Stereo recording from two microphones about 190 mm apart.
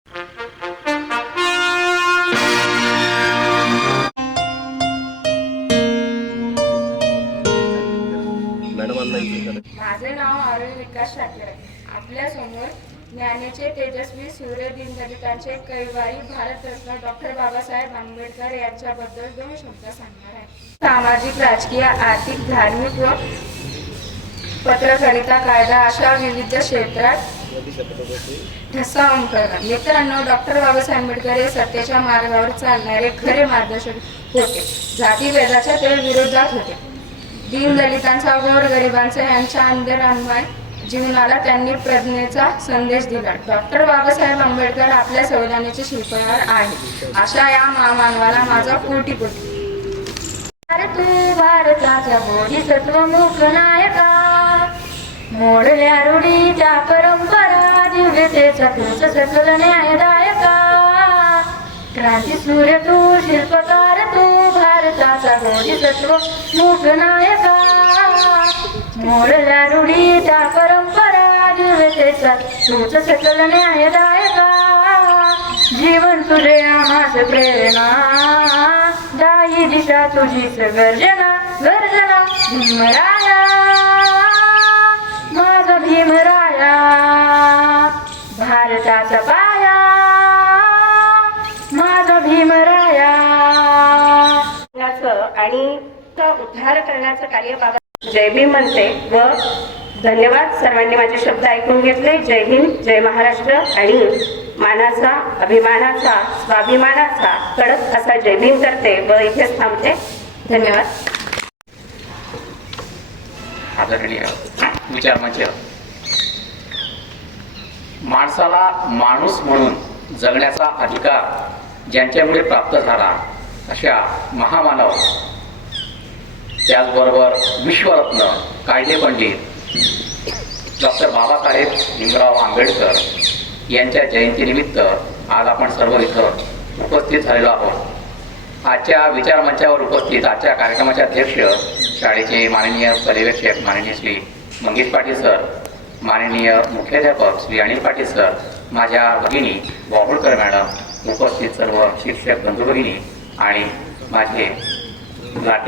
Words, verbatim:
माझे नाव आरोही विकास ठाकरे. आपल्या समोर ज्ञानाचे तेजस्वी सूर्य दिनदलितांचे कैवारी भारतरत्न डॉक्टर बाबासाहेब आंबेडकर यांच्याबद्दल दोन शब्द सांगणार आहे. सामाजिक, राजकीय, आर्थिक, धार्मिक व पत्रकारिता कायदा अशा विविध क्षेत्रात ठसा उमटवला. मित्रांनो, डॉक्टर बाबासाहेब आंबेडकर हे सत्याच्या मार्गावर चालणारे खरे मार्गदर्शक होते. जातीभेदाच्या ते विरोधात होते. दीनदलितांचा, गोरगरिबांचा यांच्या अंतरात्म्य जीवनाला त्यांनी प्रज्ञेचा संदेश दिला. डॉक्टर बाबासाहेब आंबेडकर आपल्या संविधानाचे शिल्पकार आहेत. अशा या महामानवाला माझा कोटी कोटी. अरे तू भारताच्या बोधिसत्व मुख नायका, मोडल्या रूढीच्या परंपरा, दिव्यतेचा तूच सकल न्यायदायका. क्रांती सूर्य तू, शिल्पकार तू, भारताचा बोधिसत्व मुख नायका, मोडल्या रूढीच्या परंपरा, दिव्यतेचा तूच सकल न्यायदायका. जीवन तुझे आम्हास प्रेरणा, दाही दिशा तुझीच गर्जना, गर्जना भीमराया, माझा भीमराया, भारताचा पाया, माझा भीमराया. आणि उद्धार करण्याचं कार्य बाबा. जय भीम म्हणते व धन्यवाद. सर्वांनी माझे शब्द ऐकून घेतले. जय हिंद, जय महाराष्ट्र. आणि मानाचा, अभिमानाचा, स्वाभिमानाचा कडक असा जय भीम करते व इथेच थांबते. धन्यवाद. आदरणीय विचार मंच, माणसाला माणूस म्हणून जगण्याचा अधिकार ज्यांच्यामुळे प्राप्त झाला अशा महामानव, त्याचबरोबर विश्वरत्न कायदे पंडित डॉक्टर बाबासाहेब भीमराव आंबेडकर यांच्या जयंतीनिमित्त आज आपण सर्व इथं उपस्थित झालेलो आहोत. आजच्या विचार मंचावर उपस्थित आजच्या कार्यक्रमाचे अध्यक्ष शाळेचे माननीय पर्यवेक्षक माननीय श्री मंगेश पाटील सर, माननीय मुख्याध्यापक श्री अनिल पाटील सर, माझ्या भगिनी वाहुळकर मॅडम, उपस्थित सर्व शिक्षक बंधू भगिनी आणि माझे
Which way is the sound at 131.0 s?
60° left (ahead or behind).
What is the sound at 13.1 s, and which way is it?
A woman's voice, 55° left (ahead or behind).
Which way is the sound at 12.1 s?
60° left (ahead or behind).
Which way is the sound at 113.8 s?
60° left (ahead or behind).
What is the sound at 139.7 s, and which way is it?
A man's voice, 60° left (ahead or behind).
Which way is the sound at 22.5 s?
60° left (ahead or behind).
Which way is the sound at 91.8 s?
65° left (ahead or behind).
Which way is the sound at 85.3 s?
65° left (ahead or behind).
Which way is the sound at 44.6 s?
55° left (ahead or behind).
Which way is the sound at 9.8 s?
60° left (ahead or behind).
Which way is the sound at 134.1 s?
65° left (ahead or behind).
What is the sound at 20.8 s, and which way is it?
A woman's voice, 60° left (ahead or behind).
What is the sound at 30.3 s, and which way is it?
A woman's voice, 60° left (ahead or behind).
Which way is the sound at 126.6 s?
65° left (ahead or behind).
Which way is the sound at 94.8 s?
30° left (ahead or behind).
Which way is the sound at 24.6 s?
60° left (ahead or behind).